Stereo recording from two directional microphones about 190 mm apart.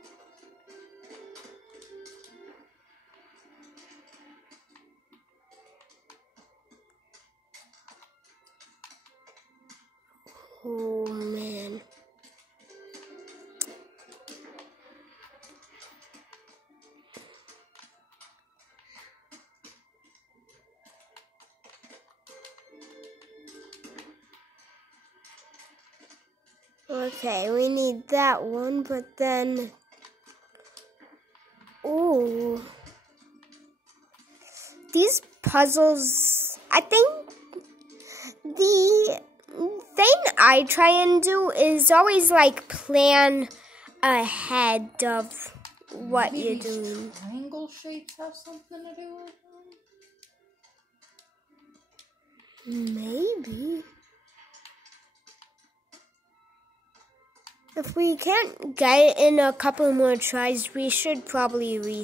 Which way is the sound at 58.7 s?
5° right (ahead or behind).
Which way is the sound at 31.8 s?
15° right (ahead or behind).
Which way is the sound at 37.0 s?
20° right (ahead or behind).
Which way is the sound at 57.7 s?
15° right (ahead or behind).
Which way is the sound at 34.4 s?
15° right (ahead or behind).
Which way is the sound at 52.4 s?
20° right (ahead or behind).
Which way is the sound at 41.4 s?
10° right (ahead or behind).